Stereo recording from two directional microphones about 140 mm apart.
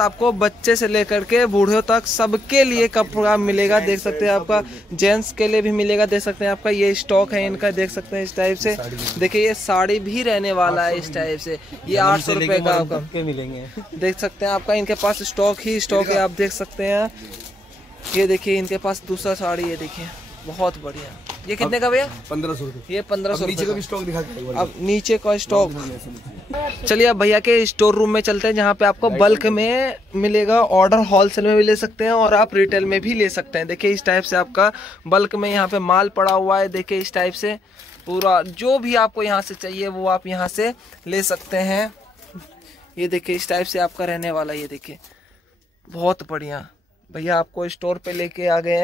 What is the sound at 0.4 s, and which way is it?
Speech, centre (ahead or behind).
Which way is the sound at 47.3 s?
40° left (ahead or behind).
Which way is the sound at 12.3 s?
30° left (ahead or behind).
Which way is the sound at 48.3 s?
25° left (ahead or behind).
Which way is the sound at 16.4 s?
Centre (ahead or behind).